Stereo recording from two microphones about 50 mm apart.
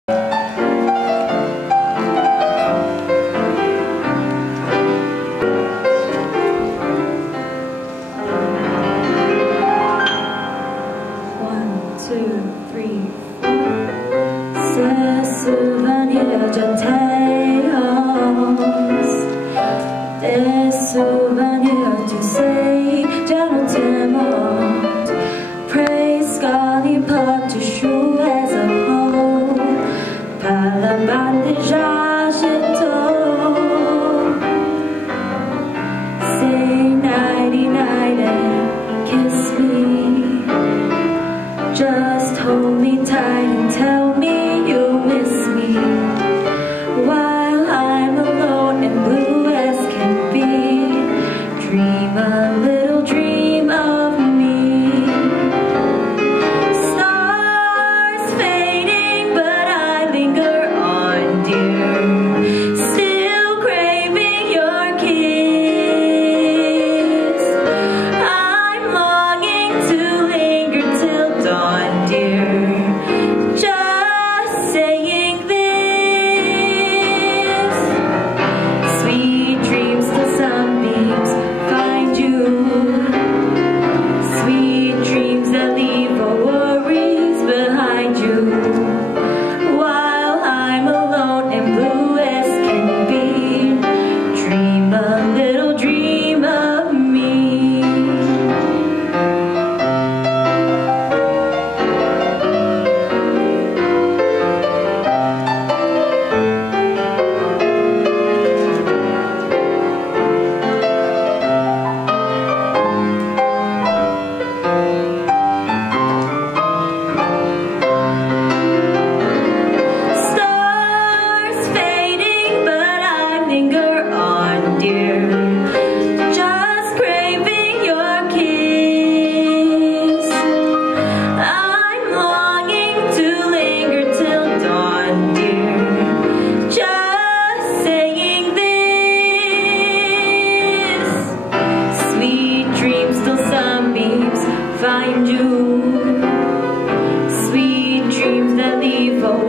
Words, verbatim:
Just hold me tight and tell me you miss me while I'm alone and blue as can be. Dream a little dream of me. Stars fading, but I linger on, dear, still craving your kiss. I'm longing to linger till dawn, dear, just saying this. Sweet dreams till sunbeams find you, sweet dreams that leave all worries behind you, while I'm alone and blue as can be. Dream a little dream of me. Find you, sweet dreams that leave a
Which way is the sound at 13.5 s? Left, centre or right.
Centre.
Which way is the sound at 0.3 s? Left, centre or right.
Centre.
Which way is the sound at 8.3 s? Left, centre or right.
Centre.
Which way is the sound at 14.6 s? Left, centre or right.
Right.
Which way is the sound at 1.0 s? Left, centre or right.
Centre.